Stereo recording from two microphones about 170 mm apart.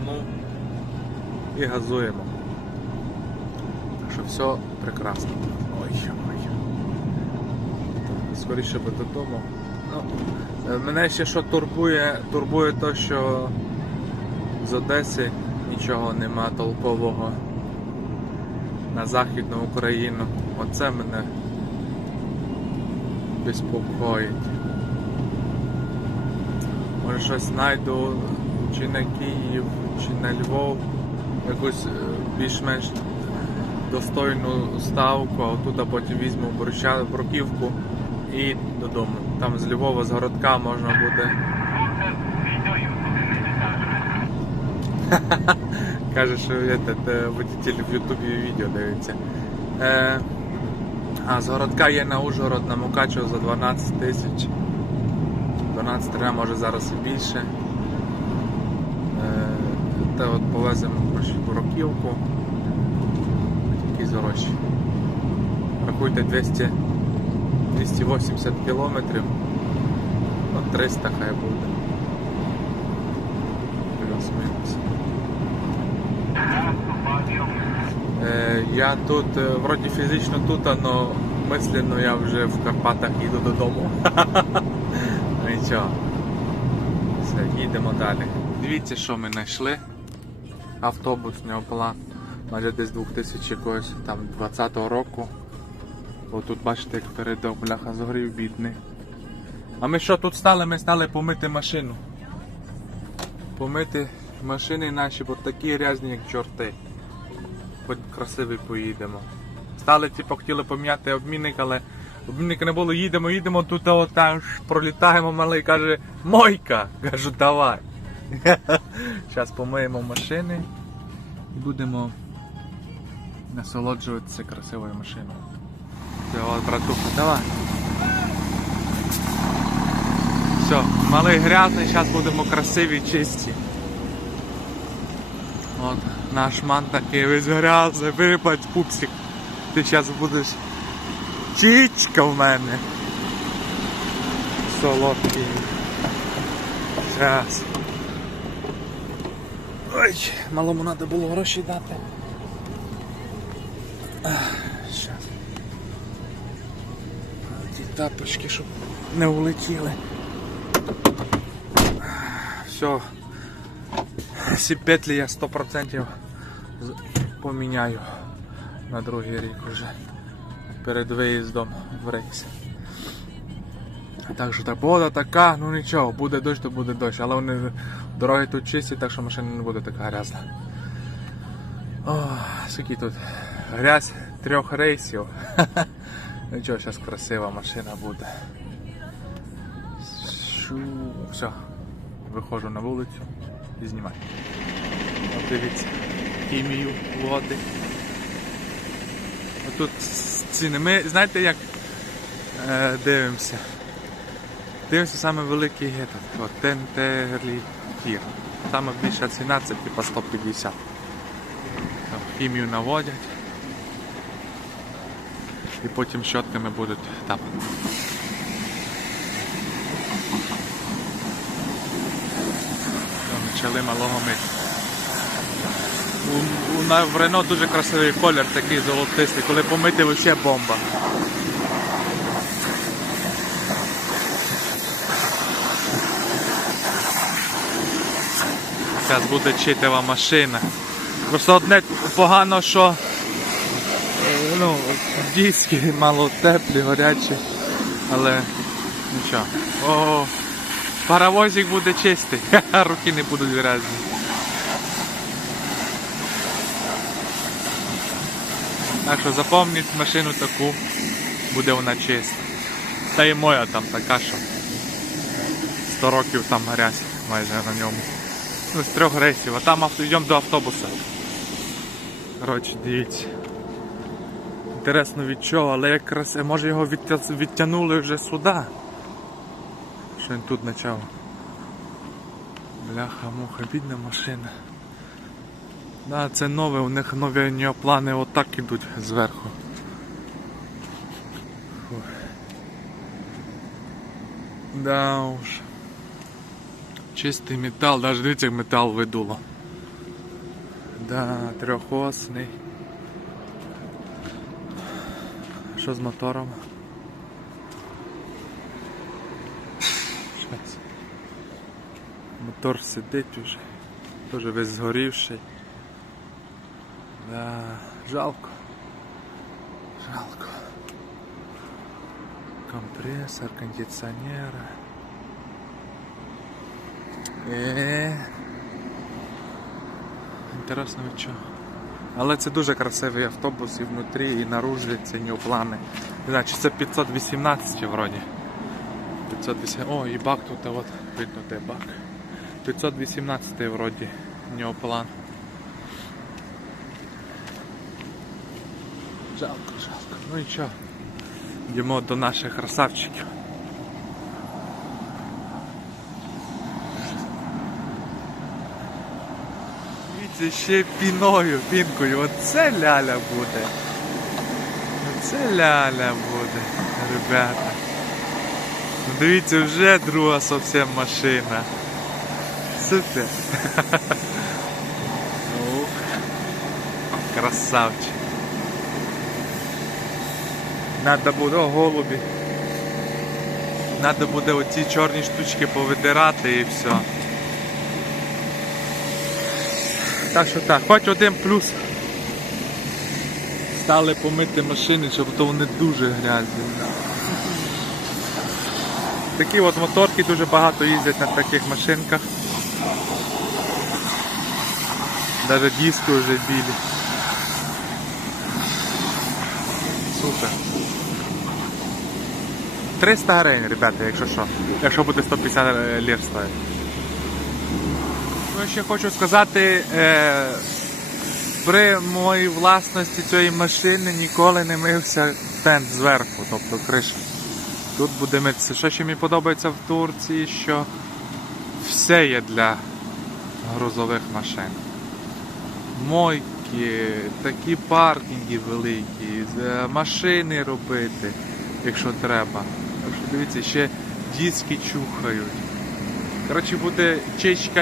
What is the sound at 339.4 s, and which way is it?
Speech, centre (ahead or behind).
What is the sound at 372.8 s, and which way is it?
Speech, 10° right (ahead or behind).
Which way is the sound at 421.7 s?
10° right (ahead or behind).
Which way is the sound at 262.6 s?
70° right (ahead or behind).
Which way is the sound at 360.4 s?
5° left (ahead or behind).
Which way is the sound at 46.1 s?
10° right (ahead or behind).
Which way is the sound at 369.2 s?
5° right (ahead or behind).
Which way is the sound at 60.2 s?
15° right (ahead or behind).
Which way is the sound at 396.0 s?
25° right (ahead or behind).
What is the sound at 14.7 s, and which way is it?
Speech, 15° right (ahead or behind).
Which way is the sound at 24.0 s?
15° right (ahead or behind).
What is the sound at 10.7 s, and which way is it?
Speech, 15° right (ahead or behind).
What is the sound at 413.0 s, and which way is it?
Speech, 15° right (ahead or behind).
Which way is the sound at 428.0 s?
15° right (ahead or behind).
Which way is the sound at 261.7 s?
10° right (ahead or behind).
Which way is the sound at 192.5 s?
10° left (ahead or behind).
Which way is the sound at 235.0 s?
20° right (ahead or behind).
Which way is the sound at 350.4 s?
10° left (ahead or behind).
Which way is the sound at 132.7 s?
10° right (ahead or behind).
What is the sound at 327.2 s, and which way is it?
Speech, 25° right (ahead or behind).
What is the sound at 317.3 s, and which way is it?
Speech, 15° right (ahead or behind).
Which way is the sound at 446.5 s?
5° right (ahead or behind).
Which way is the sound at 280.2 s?
15° right (ahead or behind).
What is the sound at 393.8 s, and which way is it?
Speech, 35° right (ahead or behind).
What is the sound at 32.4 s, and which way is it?
Speech, 15° right (ahead or behind).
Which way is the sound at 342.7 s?
10° right (ahead or behind).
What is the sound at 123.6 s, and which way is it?
Speech, 20° right (ahead or behind).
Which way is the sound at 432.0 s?
5° right (ahead or behind).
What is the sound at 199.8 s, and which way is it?
Speech, 10° right (ahead or behind).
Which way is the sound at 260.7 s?
70° right (ahead or behind).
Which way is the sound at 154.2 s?
30° right (ahead or behind).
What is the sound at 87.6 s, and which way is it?
Speech, 15° right (ahead or behind).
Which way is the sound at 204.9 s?
15° right (ahead or behind).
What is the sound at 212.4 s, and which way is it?
Speech, 10° right (ahead or behind).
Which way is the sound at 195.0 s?
45° left (ahead or behind).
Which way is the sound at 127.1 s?
20° right (ahead or behind).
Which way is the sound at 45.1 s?
20° right (ahead or behind).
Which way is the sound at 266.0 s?
10° right (ahead or behind).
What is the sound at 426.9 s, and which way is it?
Speech, 25° right (ahead or behind).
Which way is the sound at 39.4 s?
15° right (ahead or behind).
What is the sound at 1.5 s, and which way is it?
Speech, 15° right (ahead or behind).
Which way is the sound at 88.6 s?
Centre (ahead or behind).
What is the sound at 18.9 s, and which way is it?
Speech, 15° right (ahead or behind).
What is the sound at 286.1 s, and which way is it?
Speech, 10° right (ahead or behind).